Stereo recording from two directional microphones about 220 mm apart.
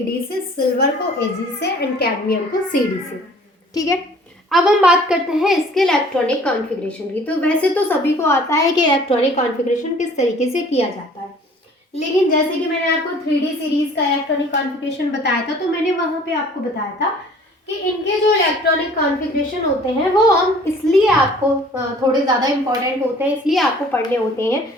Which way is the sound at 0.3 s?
45° left (ahead or behind).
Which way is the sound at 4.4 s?
Centre (ahead or behind).